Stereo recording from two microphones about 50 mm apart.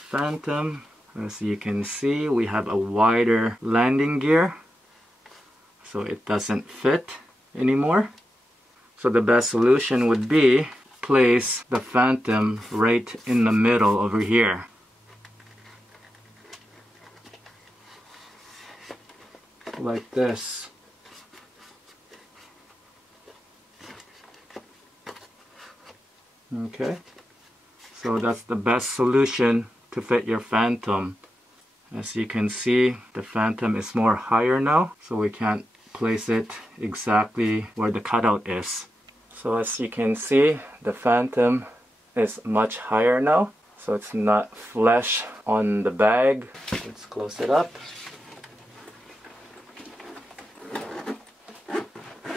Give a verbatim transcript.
Phantom. As you can see, we have a wider landing gear, so it doesn't fit anymore. So the best solution would be place the Phantom right in the middle over here. Like this. Okay, so that's the best solution to fit your Phantom. As you can see, the Phantom is more higher now, so we can't place it exactly where the cutout is. So as you can see, the Phantom is much higher now, so it's not flush on the bag. Let's close it up.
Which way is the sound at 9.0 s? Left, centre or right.
Centre.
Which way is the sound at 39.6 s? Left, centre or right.
Right.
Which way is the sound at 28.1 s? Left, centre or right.
Centre.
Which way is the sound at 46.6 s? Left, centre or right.
Centre.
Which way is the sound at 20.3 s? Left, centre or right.
Centre.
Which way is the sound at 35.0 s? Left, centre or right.
Centre.